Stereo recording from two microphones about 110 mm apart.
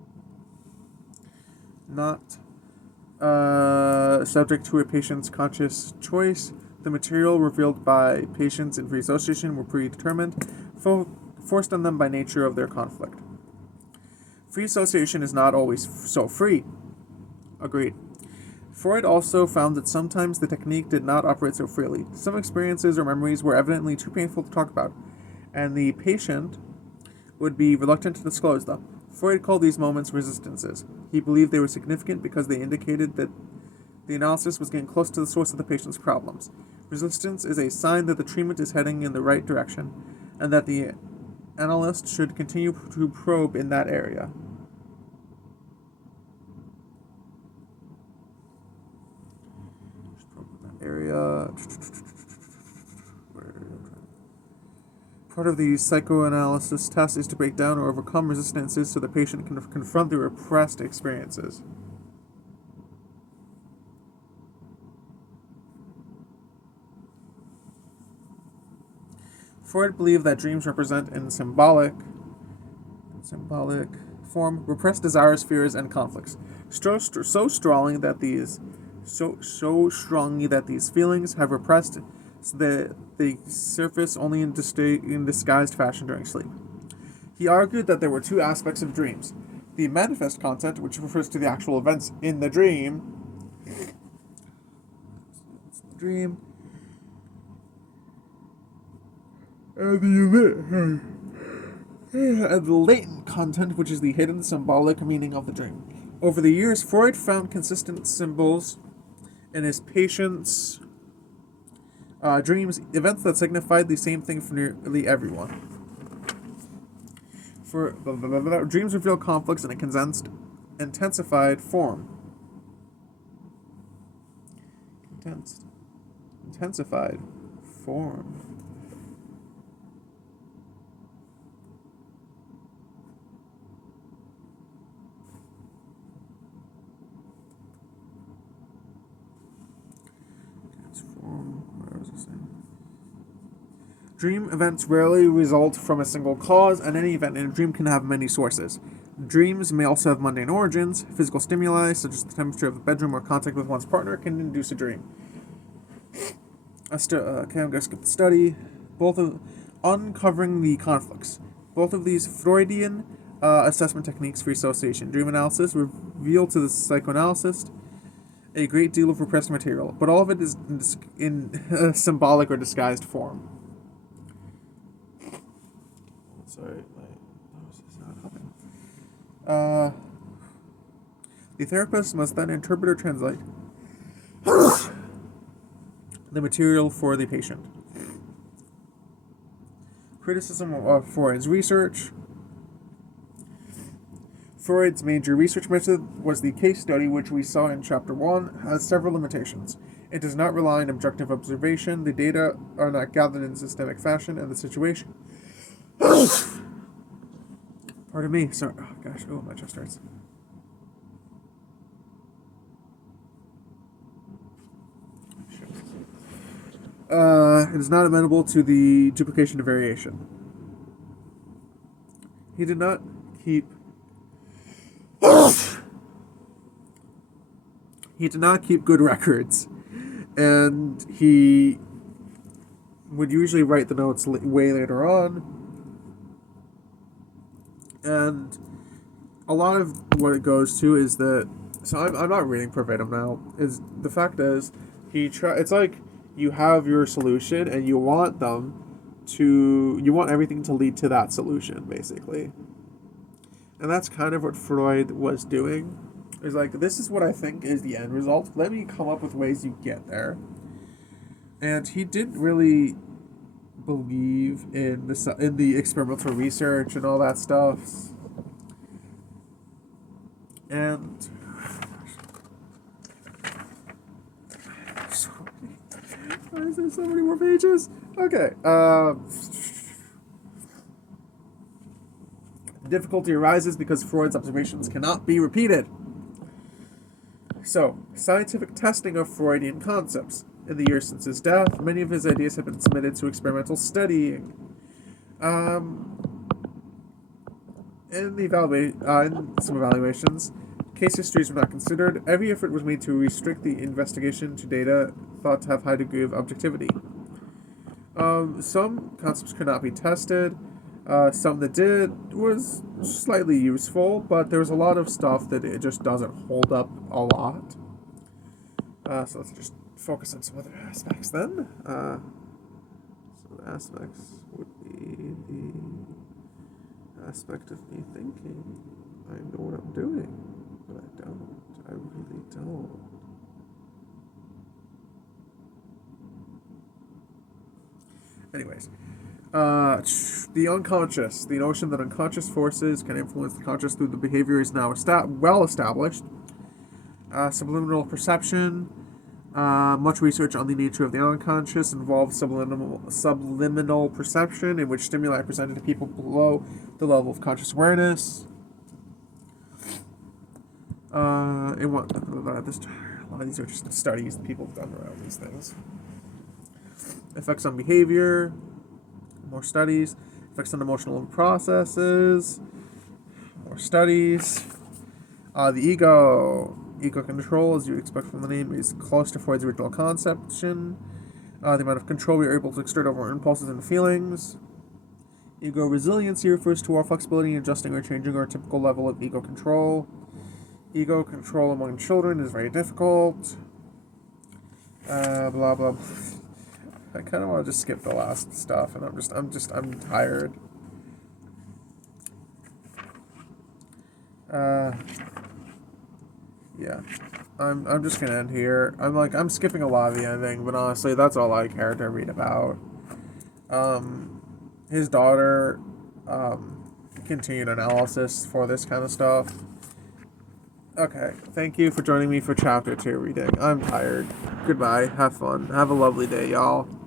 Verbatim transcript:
not uh, subject to a patient's conscious choice. The material revealed by patients in free association were predetermined, fo- forced on them by nature of their conflict. Free association is not always f- so free. Agreed. Freud also found that sometimes the technique did not operate so freely. Some experiences or memories were evidently too painful to talk about, and the patient would be reluctant to disclose them. Freud called these moments resistances. He believed they were significant because they indicated that the analysis was getting close to the source of the patient's problems. Resistance is a sign that the treatment is heading in the right direction, and that the analyst should continue to probe in that area. Area. Part of the psychoanalysis test is to break down or overcome resistances so the patient can confront the repressed experiences. Freud believed that dreams represent in symbolic, symbolic form repressed desires, fears, and conflicts, so, so strongly that these So, so strongly that these feelings have repressed so that they surface only in, dis- in disguised fashion during sleep. He argued that there were two aspects of dreams. The manifest content, which refers to the actual events in the dream, dream, and the, and the latent content, which is the hidden symbolic meaning of the dream. Over the years, Freud found consistent symbols in his patients' uh, dreams, events that signified the same thing for nearly everyone. For blah, blah, blah, blah, dreams reveal conflicts in a condensed, intensified form. Condensed, intensified form. Dream events rarely result from a single cause, and any event in a dream can have many sources. Dreams may also have mundane origins. Physical stimuli, such as the temperature of the bedroom or contact with one's partner, can induce a dream. I stu- uh, okay, I'm going to skip the study. Both of uncovering the conflicts. Both of these Freudian uh, assessment techniques for association, dream analysis, reveal to the psychoanalyst a great deal of repressed material, but all of it is in, in uh, symbolic or disguised form. Sorry, my nose is not helping. Uh, the therapist must then interpret or translate the material for the patient. Criticism of Freud's research. Freud's major research method was the case study, which we saw in chapter one, has several limitations. It does not rely on objective observation, the data are not gathered in systemic fashion, and the situation Pardon me, sorry. Oh gosh, oh my chest hurts. Uh, it is not amenable to the duplication of variation. He did not keep he did not keep good records, and he would usually write the notes way later on, and a lot of what it goes to is that, so I'm, I'm not reading verbatim now, is the fact is, he try, it's like you have your solution and you want them to, you want everything to lead to that solution, basically. And that's kind of what Freud was doing. It's like, this is what I think is the end result. Let me come up with ways you get there. And he didn't really believe in the in the experimental research and all that stuff. And so many, why is there so many more pages? Okay. Um, difficulty arises because Freud's observations cannot be repeated. So, scientific testing of Freudian concepts. In the years since his death, many of his ideas have been submitted to experimental studying. Um, in the evaluate, uh, in some evaluations, case histories were not considered. Every effort was made to restrict the investigation to data thought to have high degree of objectivity. Um, some concepts could not be tested. Uh, some that did was slightly useful, but there was a lot of stuff that it just doesn't hold up a lot. Uh, so let's just focus on some other aspects then. Uh, some aspects would be the aspect of me thinking I know what I'm doing, but I don't. I really don't. Anyways, uh, the unconscious. The notion that unconscious forces can influence the conscious through the behavior is now esta- well established. Uh, subliminal perception. Uh, much research on the nature of the unconscious involves subliminal, subliminal perception, in which stimuli are presented to people below the level of conscious awareness. Uh, in what this, a lot of these are just studies that people have done around these things. Effects on behavior, more studies. Effects on emotional processes, more studies. Uh, the ego. Ego control, as you would expect from the name, is close to Freud's original conception. Uh, the amount of control we are able to exert over our impulses and feelings. Ego resiliency refers to our flexibility in adjusting or changing our typical level of ego control. Ego control among children is very difficult. Uh, blah blah blah. I kind of want to just skip the last stuff, and I'm just, I'm just, I'm tired. Uh. Yeah, I'm I'm just gonna end here. I'm like I'm skipping a lot of the ending, but honestly, that's all I care to read about. Um, his daughter, um, continued analysis for this kind of stuff. Okay, thank you for joining me for chapter two reading. I'm tired. Goodbye. Have fun. Have a lovely day, y'all.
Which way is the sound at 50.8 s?
40° right (ahead or behind).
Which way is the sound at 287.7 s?
40° right (ahead or behind).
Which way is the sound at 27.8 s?
40° right (ahead or behind).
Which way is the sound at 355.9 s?
55° right (ahead or behind).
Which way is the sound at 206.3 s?
10° right (ahead or behind).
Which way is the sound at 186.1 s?
40° right (ahead or behind).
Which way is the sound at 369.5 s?
50° right (ahead or behind).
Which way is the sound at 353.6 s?
35° right (ahead or behind).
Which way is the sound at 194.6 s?
25° right (ahead or behind).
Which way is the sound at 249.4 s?
Centre (ahead or behind).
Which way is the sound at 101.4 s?
40° right (ahead or behind).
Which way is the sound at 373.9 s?
55° right (ahead or behind).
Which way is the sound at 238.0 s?
50° right (ahead or behind).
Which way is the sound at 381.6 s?
35° right (ahead or behind).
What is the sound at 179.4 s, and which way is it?
Speech, 55° right (ahead or behind).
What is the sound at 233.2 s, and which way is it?
Speech, 30° right (ahead or behind).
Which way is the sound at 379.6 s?
35° right (ahead or behind).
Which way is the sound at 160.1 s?
40° right (ahead or behind).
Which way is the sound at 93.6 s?
35° right (ahead or behind).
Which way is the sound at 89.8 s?
55° right (ahead or behind).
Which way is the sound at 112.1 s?
45° right (ahead or behind).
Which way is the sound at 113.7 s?
40° right (ahead or behind).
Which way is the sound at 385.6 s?
45° right (ahead or behind).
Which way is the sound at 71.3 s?
30° right (ahead or behind).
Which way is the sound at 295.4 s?
35° right (ahead or behind).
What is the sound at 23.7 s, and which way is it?
Speech, 35° right (ahead or behind).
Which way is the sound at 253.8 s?
15° right (ahead or behind).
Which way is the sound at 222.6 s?
35° right (ahead or behind).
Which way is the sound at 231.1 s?
35° right (ahead or behind).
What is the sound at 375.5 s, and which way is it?
Speech, 40° right (ahead or behind).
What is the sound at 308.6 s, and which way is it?
Speech, 40° right (ahead or behind).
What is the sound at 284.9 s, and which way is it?
Speech, 50° right (ahead or behind).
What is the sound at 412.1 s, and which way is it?
Speech, 40° right (ahead or behind).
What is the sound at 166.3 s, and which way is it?
Speech, 40° right (ahead or behind).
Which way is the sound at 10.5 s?
35° right (ahead or behind).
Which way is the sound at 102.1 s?
60° right (ahead or behind).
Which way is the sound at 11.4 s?
35° right (ahead or behind).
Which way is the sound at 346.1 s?
45° right (ahead or behind).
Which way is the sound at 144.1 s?
40° right (ahead or behind).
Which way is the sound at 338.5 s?
50° right (ahead or behind).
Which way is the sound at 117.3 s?
25° right (ahead or behind).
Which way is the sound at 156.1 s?
35° right (ahead or behind).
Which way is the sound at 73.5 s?
50° right (ahead or behind).